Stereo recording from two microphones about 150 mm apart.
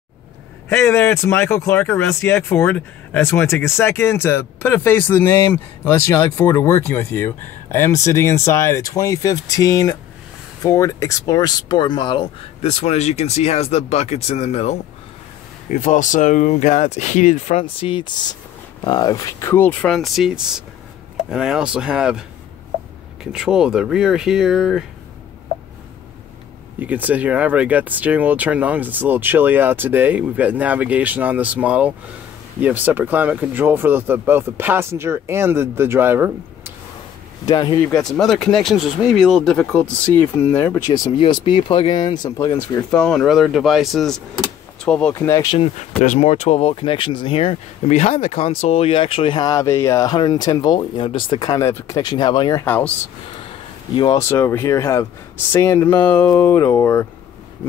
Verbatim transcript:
Hey there, it's Michael Clark at Rustiac Ford. I just want to take a second to put a face to the name and let you know I look forward to working with you. I am sitting inside a twenty fifteen Ford Explorer Sport model. This one, as you can see, has the buckets in the middle. We've also got heated front seats, uh, cooled front seats, and I also have control of the rear here. You can sit here. I've already got the steering wheel turned on because it's a little chilly out today. We've got navigation on this model. You have separate climate control for the, both the passenger and the, the driver. Down here you've got some other connections, which may be a little difficult to see from there, but you have some U S B plug-ins, some plug-ins for your phone or other devices, twelve volt connection. There's more twelve volt connections in here. And behind the console you actually have a uh, one hundred ten volt, you know, just the kind of connection you have on your house. You also over here have sand mode or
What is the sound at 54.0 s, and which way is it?
Speech, 25° left (ahead or behind).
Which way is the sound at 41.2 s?
35° left (ahead or behind).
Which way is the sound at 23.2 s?
5° right (ahead or behind).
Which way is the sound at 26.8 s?
10° right (ahead or behind).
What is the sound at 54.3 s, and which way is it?
Speech, 15° left (ahead or behind).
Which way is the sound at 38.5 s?
Centre (ahead or behind).